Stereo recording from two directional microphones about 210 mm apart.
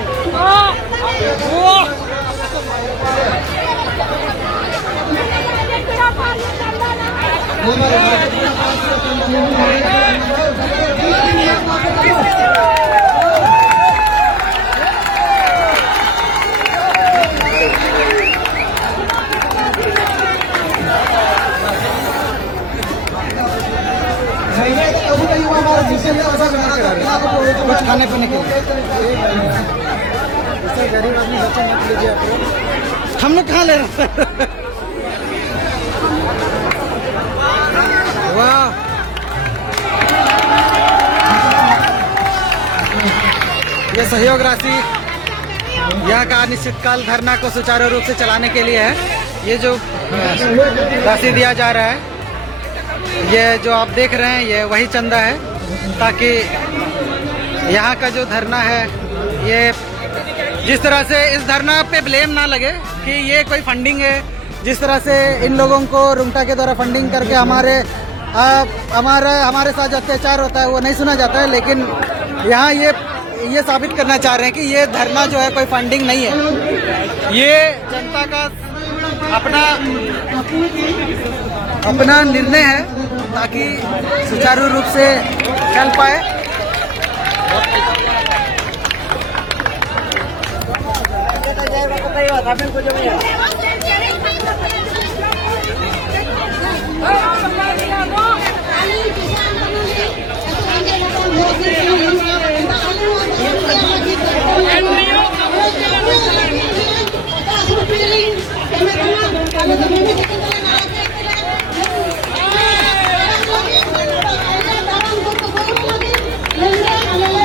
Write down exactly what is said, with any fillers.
कुछ खाने पीने के गरीब आदमी बच्चे मत लीजिए हम लोग कहाँ ले रहे हैं वाह ये सहयोग राशि यहाँ का अनिश्चितकाल धरना को सुचारू रूप से चलाने के लिए है। ये जो राशि दिया जा रहा है ये जो आप देख रहे हैं ये वही चंदा है ताकि यहाँ का जो धरना है ये जिस तरह से इस धरना पे ब्लेम ना लगे कि ये कोई फंडिंग है। जिस तरह से इन लोगों को रुंगटा के द्वारा फंडिंग करके हमारे आ, हमारे हमारे साथ अत्याचार होता है वो नहीं सुना जाता है, लेकिन यहाँ ये ये साबित करना चाह रहे हैं कि ये धरना जो है कोई फंडिंग नहीं है। ये जनता का अपना अपना निर्णय है ताकि सुचारू रूप से चल पाए।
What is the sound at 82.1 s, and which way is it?
Speech, 15° left (ahead or behind).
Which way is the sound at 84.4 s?
15° left (ahead or behind).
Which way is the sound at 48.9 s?
Centre (ahead or behind).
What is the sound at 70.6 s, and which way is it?
Speech, 15° right (ahead or behind).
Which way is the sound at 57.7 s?
15° left (ahead or behind).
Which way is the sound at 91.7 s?
15° right (ahead or behind).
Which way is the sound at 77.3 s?
10° left (ahead or behind).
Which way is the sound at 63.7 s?
10° right (ahead or behind).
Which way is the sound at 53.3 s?
15° left (ahead or behind).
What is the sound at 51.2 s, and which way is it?
Speech, 10° left (ahead or behind).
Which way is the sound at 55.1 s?
10° left (ahead or behind).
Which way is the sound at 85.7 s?
5° left (ahead or behind).